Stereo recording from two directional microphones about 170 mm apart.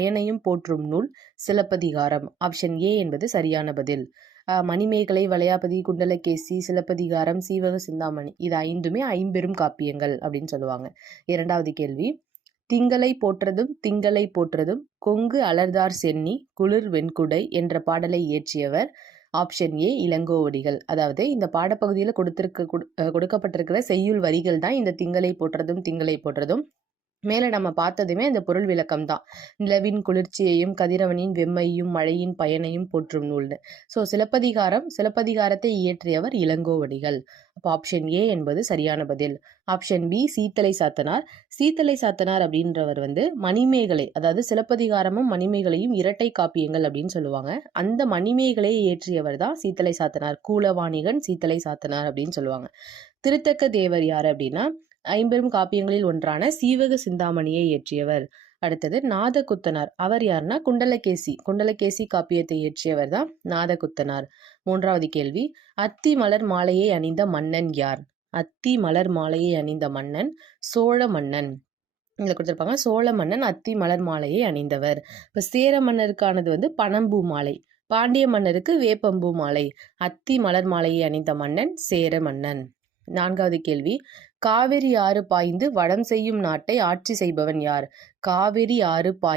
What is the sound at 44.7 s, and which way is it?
Speech, 25° right (ahead or behind).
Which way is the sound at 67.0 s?
30° right (ahead or behind).